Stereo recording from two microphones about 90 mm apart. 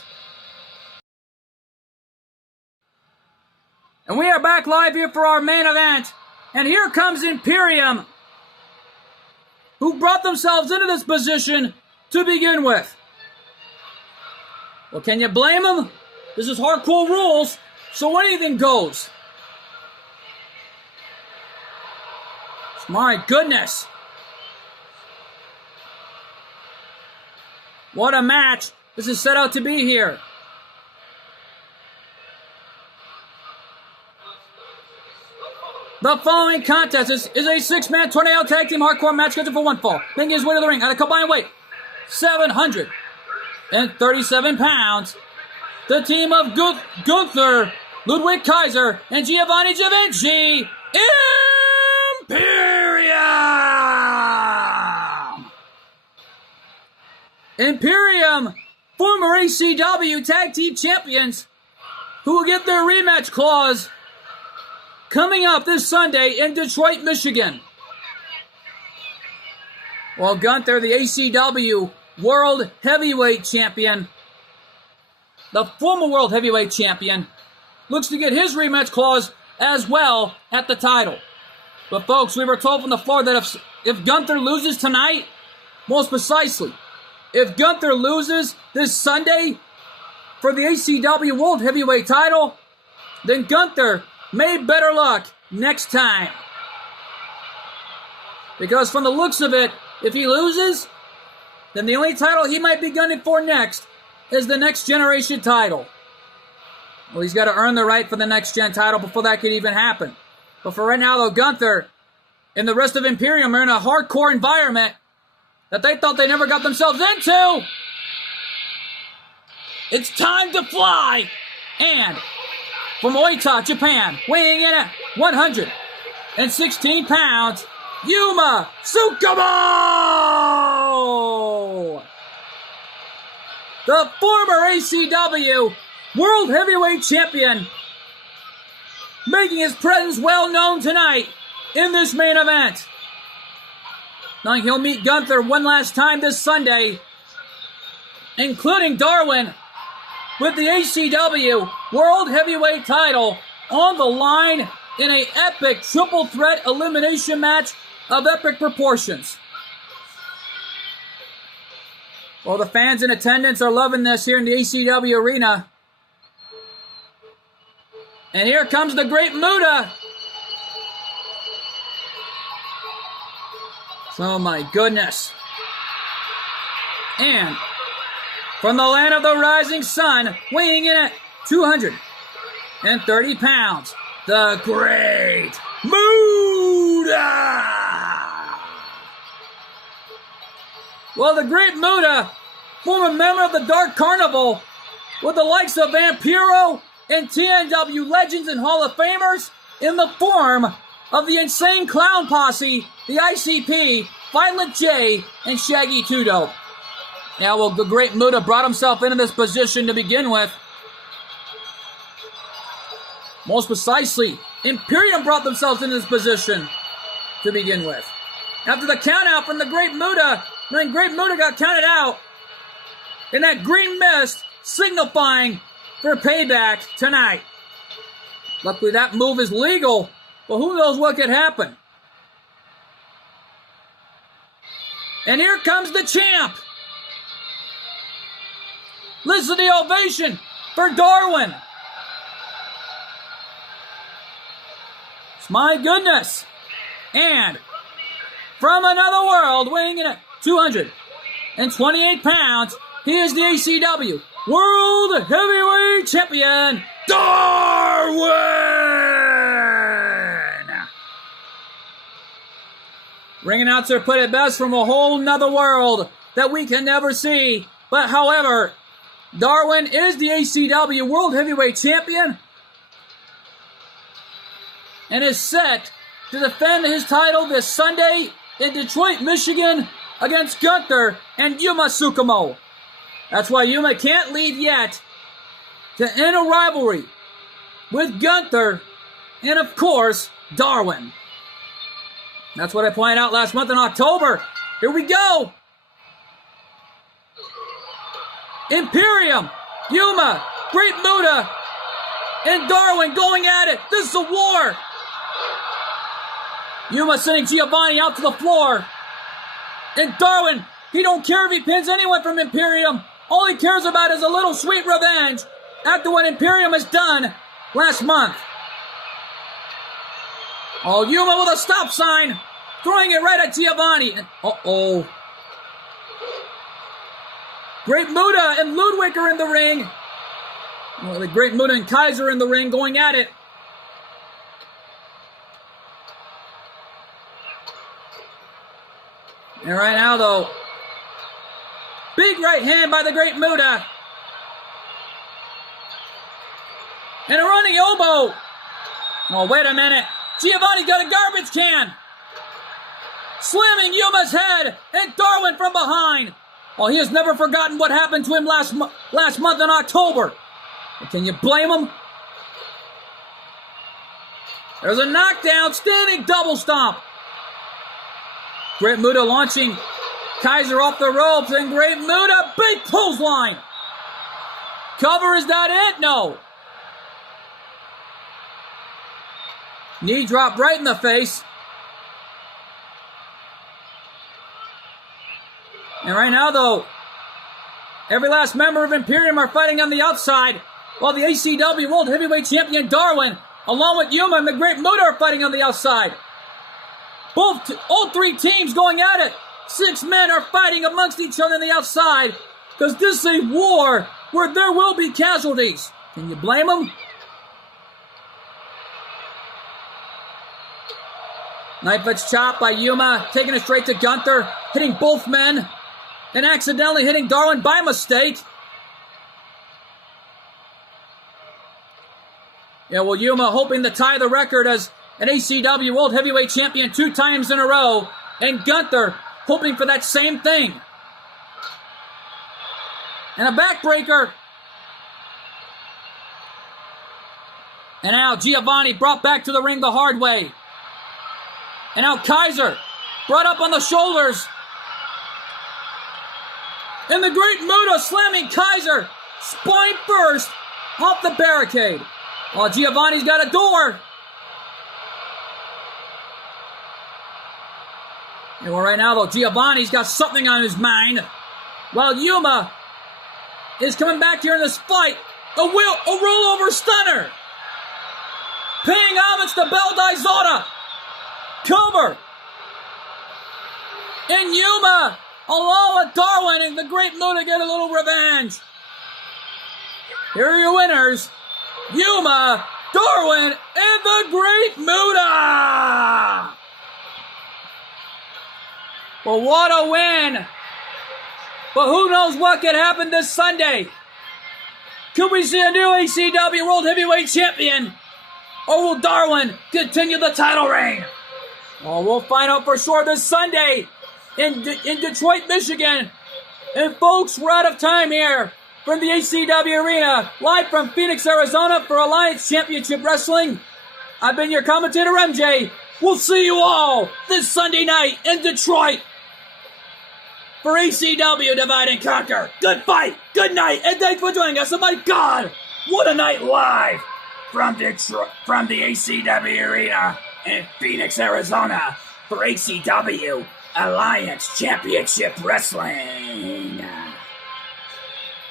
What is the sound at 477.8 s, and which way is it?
A man's voice, 45° right (ahead or behind).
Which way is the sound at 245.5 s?
65° right (ahead or behind).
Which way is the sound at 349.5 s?
50° right (ahead or behind).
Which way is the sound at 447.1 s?
50° right (ahead or behind).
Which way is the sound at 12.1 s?
60° right (ahead or behind).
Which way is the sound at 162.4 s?
25° right (ahead or behind).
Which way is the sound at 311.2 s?
60° right (ahead or behind).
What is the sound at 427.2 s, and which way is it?
A man's voice, 65° right (ahead or behind).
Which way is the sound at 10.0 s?
50° right (ahead or behind).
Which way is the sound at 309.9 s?
65° right (ahead or behind).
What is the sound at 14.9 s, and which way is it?
Speech, 50° right (ahead or behind).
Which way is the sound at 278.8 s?
80° right.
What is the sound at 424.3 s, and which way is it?
Speech, 50° right (ahead or behind).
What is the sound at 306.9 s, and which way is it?
Speech, 55° right (ahead or behind).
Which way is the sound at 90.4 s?
30° right (ahead or behind).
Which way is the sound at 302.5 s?
35° right (ahead or behind).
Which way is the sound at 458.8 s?
50° right (ahead or behind).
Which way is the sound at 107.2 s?
40° right (ahead or behind).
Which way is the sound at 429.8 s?
50° right (ahead or behind).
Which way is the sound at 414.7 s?
40° right (ahead or behind).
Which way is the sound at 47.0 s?
85° right.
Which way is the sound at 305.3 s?
15° right (ahead or behind).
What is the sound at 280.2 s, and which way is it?
Speech, 55° right (ahead or behind).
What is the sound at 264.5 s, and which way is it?
Speech, 40° right (ahead or behind).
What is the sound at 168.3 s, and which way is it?
Speech, 55° right (ahead or behind).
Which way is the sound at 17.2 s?
65° right (ahead or behind).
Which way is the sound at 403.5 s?
45° right (ahead or behind).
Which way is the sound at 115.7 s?
60° right (ahead or behind).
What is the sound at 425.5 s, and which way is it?
Speech, 60° right (ahead or behind).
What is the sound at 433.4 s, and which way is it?
Speech, 55° right (ahead or behind).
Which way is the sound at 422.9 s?
55° right (ahead or behind).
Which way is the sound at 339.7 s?
35° right (ahead or behind).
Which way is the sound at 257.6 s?
40° right (ahead or behind).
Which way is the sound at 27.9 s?
45° right (ahead or behind).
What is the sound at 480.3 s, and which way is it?
A man's voice, 60° right (ahead or behind).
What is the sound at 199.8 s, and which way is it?
A man's voice, 50° right (ahead or behind).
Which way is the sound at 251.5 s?
70° right (ahead or behind).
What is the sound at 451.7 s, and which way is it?
Speech, 55° right (ahead or behind).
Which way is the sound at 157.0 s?
75° right (ahead or behind).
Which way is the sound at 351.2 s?
55° right (ahead or behind).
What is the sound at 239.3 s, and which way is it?
A man's voice, 70° right (ahead or behind).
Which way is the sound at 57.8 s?
45° right (ahead or behind).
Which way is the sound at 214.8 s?
40° right (ahead or behind).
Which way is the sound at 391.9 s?
45° right (ahead or behind).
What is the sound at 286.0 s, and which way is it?
Speech, 50° right (ahead or behind).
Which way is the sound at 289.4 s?
50° right (ahead or behind).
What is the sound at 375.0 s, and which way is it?
A man's voice, 60° right (ahead or behind).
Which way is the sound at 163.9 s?
45° right (ahead or behind).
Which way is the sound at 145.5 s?
50° right (ahead or behind).